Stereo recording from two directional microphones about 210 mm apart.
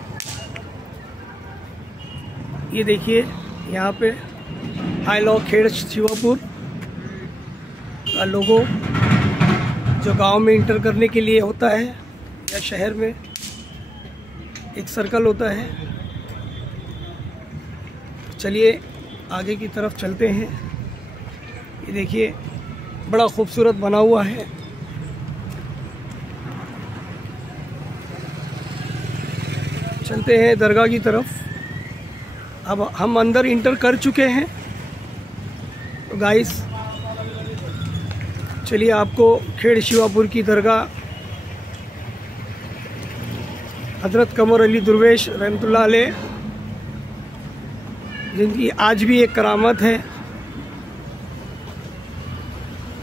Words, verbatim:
ये देखिए यहाँ पे आई लव खेड़ शिवापुर का लोगो जो गांव में इंटर करने के लिए होता है या शहर में एक सर्कल होता है। चलिए आगे की तरफ चलते हैं। ये देखिए बड़ा खूबसूरत बना हुआ है। चलते हैं दरगाह की तरफ। अब हम अंदर इंटर कर चुके हैं तो गाइस चलिए आपको खेड़ शिवापुर की दरगाह हज़रत कमर अली दुर्वेश रहमतुल्लाह अलैह, जिनकी आज भी एक करामत है,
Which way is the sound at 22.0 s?
Centre (ahead or behind).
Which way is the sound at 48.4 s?
5° left (ahead or behind).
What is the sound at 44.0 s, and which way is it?
Speech, 5° left (ahead or behind).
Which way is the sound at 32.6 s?
Centre (ahead or behind).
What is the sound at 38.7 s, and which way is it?
Speech, 5° left (ahead or behind).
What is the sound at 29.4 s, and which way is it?
Vehicle, 55° right (ahead or behind).